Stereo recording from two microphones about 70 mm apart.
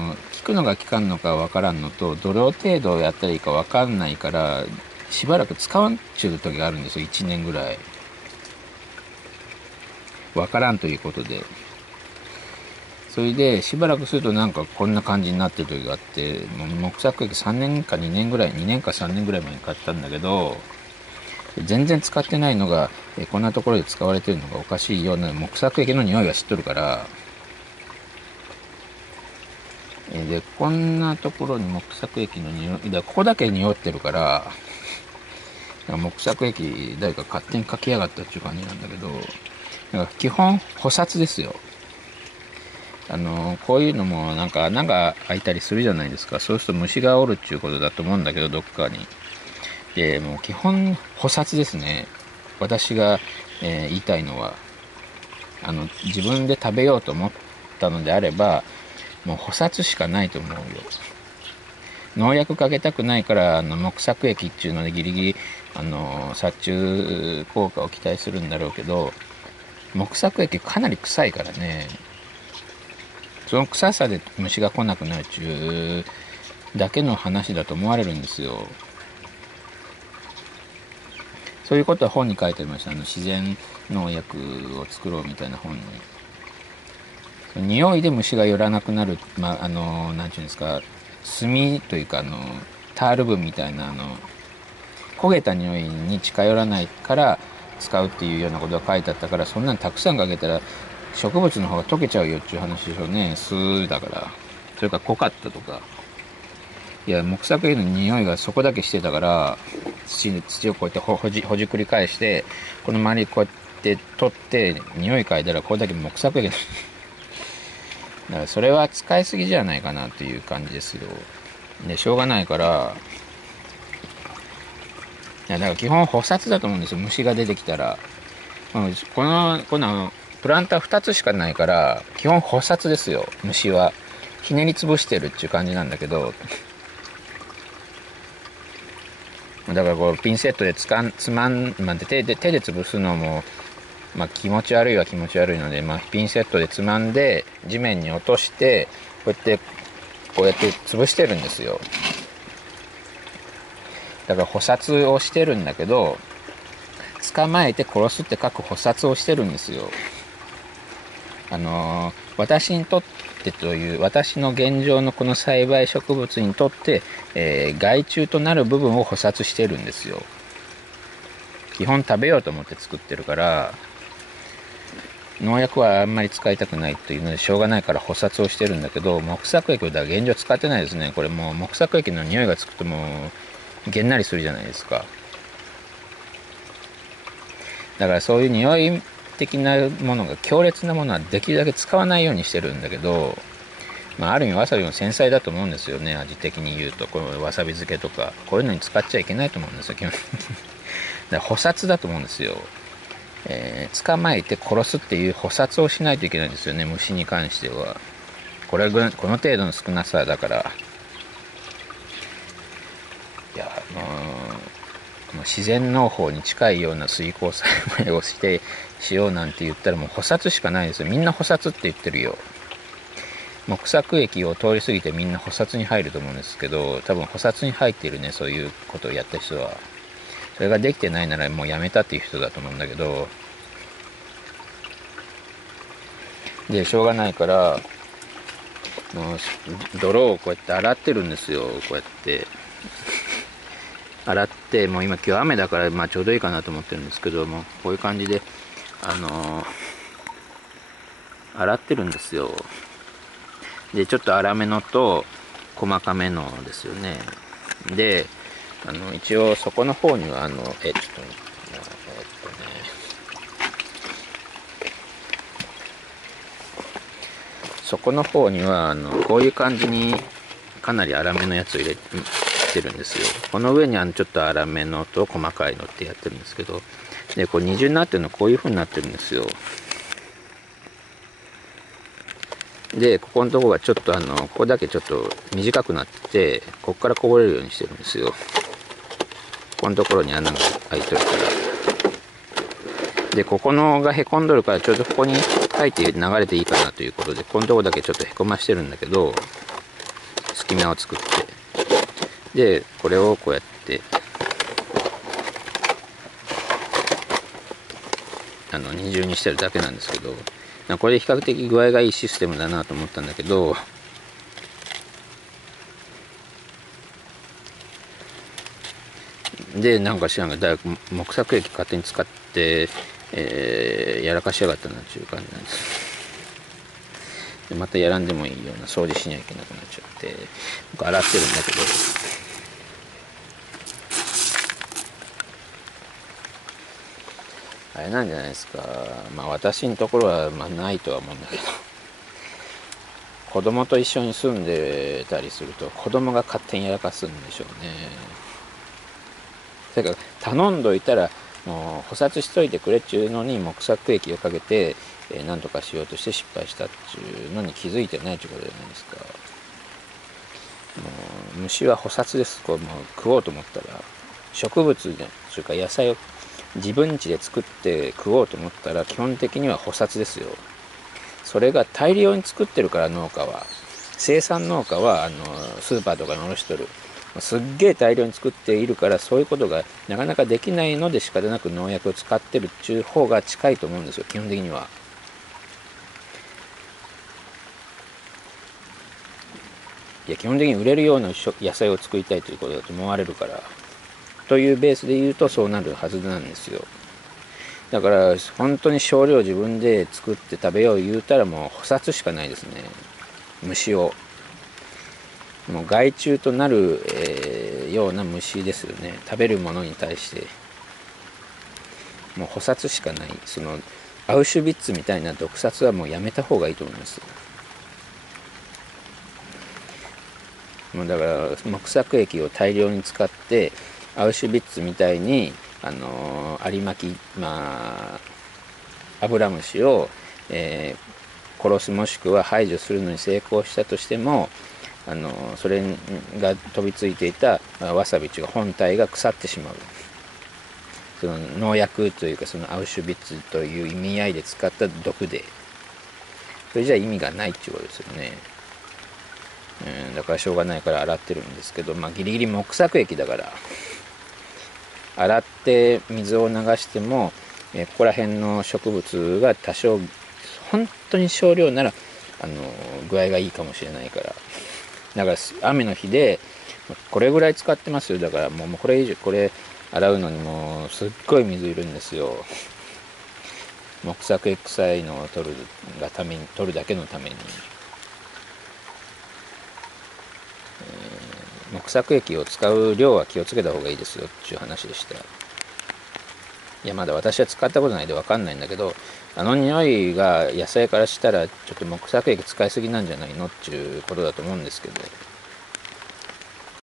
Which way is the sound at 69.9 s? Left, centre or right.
Right.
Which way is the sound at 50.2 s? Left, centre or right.
Right.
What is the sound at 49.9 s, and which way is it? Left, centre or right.
Speech, right.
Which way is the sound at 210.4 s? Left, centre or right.
Right.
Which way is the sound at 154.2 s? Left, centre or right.
Right.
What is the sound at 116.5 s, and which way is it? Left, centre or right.
Speech, right.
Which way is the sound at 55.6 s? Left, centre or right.
Right.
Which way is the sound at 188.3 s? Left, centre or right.
Right.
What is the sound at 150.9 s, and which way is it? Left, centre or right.
Speech, right.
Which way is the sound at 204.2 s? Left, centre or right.
Right.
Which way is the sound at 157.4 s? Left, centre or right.
Right.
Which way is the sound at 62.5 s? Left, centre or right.
Right.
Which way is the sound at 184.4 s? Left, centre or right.
Right.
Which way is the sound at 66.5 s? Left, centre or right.
Right.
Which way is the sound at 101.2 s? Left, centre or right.
Right.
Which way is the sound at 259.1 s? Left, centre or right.
Right.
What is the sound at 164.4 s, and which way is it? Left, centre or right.
Speech, right.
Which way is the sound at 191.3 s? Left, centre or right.
Right.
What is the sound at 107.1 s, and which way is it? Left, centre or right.
Speech, right.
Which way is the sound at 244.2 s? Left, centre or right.
Right.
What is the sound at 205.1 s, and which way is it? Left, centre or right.
Speech, right.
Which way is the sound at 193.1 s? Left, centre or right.
Right.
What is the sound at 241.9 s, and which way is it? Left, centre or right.
Speech, right.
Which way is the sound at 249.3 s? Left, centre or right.
Centre.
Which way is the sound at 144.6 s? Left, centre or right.
Right.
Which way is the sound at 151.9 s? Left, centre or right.
Centre.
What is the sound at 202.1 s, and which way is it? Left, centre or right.
Speech, right.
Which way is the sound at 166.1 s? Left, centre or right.
Right.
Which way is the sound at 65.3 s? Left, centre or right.
Right.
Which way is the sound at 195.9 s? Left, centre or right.
Right.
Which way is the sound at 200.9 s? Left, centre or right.
Right.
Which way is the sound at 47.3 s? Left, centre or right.
Right.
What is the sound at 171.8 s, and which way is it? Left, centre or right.
Speech, right.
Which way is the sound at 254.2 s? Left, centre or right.
Centre.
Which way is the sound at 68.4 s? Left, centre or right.
Right.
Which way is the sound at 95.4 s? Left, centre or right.
Right.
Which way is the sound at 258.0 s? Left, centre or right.
Right.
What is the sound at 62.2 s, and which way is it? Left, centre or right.
Speech, right.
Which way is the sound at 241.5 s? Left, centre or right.
Right.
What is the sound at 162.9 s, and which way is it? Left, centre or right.
Speech, right.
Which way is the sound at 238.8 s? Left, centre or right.
Right.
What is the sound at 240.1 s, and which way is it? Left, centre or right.
Speech, right.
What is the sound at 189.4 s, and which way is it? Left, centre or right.
Speech, right.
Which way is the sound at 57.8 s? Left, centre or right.
Right.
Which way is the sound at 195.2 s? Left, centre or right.
Right.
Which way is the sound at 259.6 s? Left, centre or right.
Right.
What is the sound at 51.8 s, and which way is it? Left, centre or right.
Speech, right.